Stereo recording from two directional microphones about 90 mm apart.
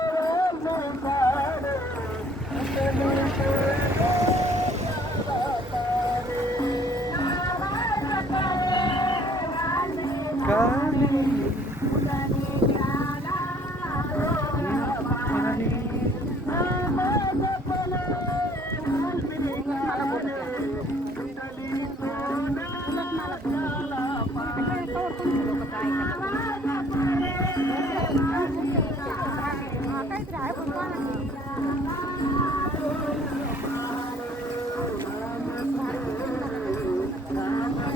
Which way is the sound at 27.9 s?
45° left (ahead or behind).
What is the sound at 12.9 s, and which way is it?
Female singing, 35° left (ahead or behind).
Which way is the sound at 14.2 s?
25° left (ahead or behind).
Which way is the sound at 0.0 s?
40° left (ahead or behind).